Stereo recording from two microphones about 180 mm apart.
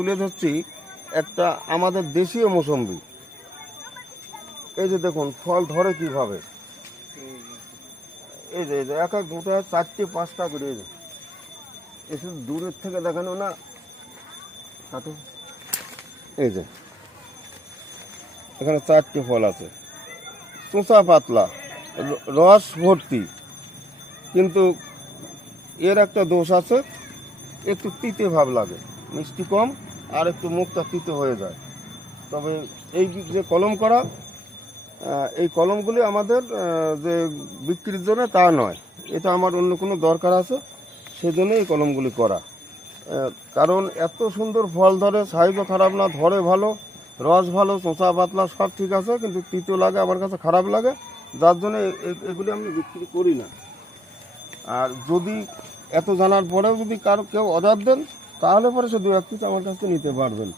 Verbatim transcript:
তুলে ধরছি একটা আমাদের দেশীয় মৌসম্বি। এই যে দেখুন ফল ধরে কিভাবে, এই যে এক এক গোটা চারটে পাঁচটা করে এসে দূরের থেকে দেখানো না কাটো। এই যে এখানে চারটে ফল আছে, চোঁচা পাতলা, রস ভর্তি, কিন্তু এর একটা দোষ আছে, একটু তিতে ভাব লাগে, মিষ্টি কম আর একটু মুখটা তিতে হয়ে যায়। তবে এই যে কলম করা, এই কলমগুলি আমাদের যে বিক্রির জন্য তা নয়, এটা আমার অন্য কোনো দরকার আছে, সেজন্য এই কলমগুলি করা। কারণ এত সুন্দর ফল ধরে, সাইজও খারাপ না, ধরে ভালো, রস ভালো, চোঁচা পাতলা সব ঠিক আছে, কিন্তু তিতো লাগে, আমার কাছে খারাপ লাগে, যার জন্য এগুলি আমি বিক্রি করি না। আর যদি এত জানার পরেও যদি কারো কেউ অর্ডার দেন, তাহলে পরে সে দু এক পিস আমার কাছে নিতে পারবেন।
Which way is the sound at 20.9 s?
35° right (ahead or behind).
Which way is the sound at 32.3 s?
40° right (ahead or behind).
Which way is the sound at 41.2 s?
50° right (ahead or behind).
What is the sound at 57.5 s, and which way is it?
Speech, 25° right (ahead or behind).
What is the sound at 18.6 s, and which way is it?
Speech, 35° right (ahead or behind).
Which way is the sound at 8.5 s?
30° right (ahead or behind).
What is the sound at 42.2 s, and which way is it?
Speech, 30° right (ahead or behind).